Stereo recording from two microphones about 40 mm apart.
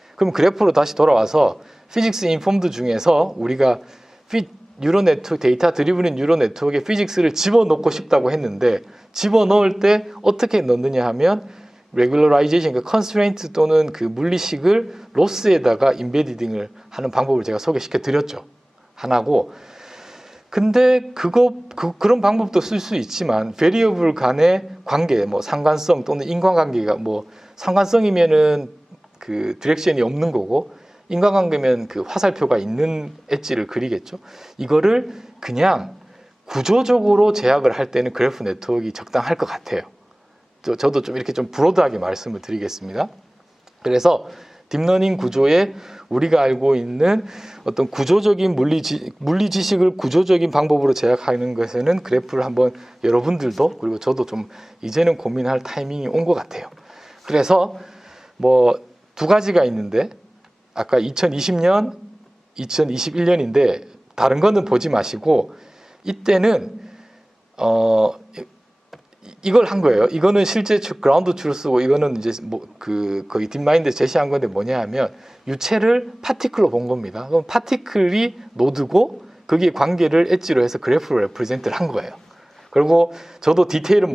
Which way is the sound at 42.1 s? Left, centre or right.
Centre.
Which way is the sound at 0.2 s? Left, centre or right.
Centre.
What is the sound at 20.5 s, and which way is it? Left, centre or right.
Speech, centre.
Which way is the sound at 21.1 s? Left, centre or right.
Centre.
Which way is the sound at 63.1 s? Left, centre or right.
Centre.